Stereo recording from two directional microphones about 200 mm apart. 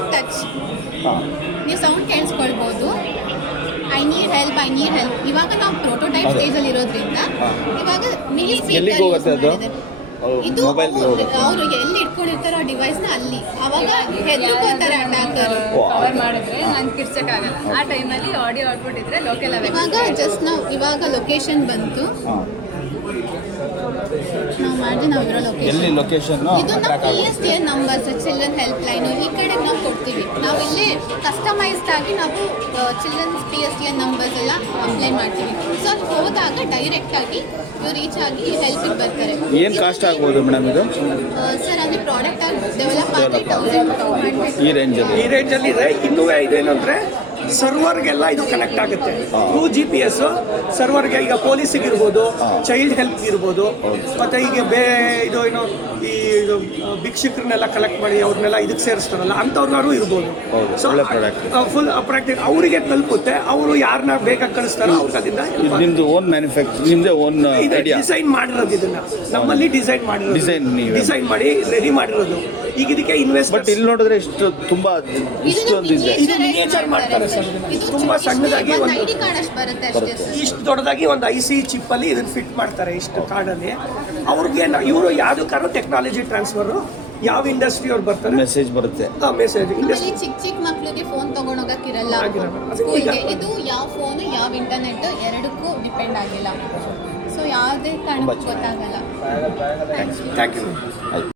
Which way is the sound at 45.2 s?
Centre (ahead or behind).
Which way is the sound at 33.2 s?
20° left (ahead or behind).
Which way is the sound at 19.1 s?
15° left (ahead or behind).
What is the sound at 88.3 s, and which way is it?
Speech, 55° left (ahead or behind).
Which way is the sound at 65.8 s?
55° left (ahead or behind).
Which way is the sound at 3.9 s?
60° left (ahead or behind).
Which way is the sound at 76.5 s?
30° left (ahead or behind).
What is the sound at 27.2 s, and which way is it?
A woman's voice, 60° left (ahead or behind).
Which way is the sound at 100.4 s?
5° left (ahead or behind).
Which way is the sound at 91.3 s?
20° left (ahead or behind).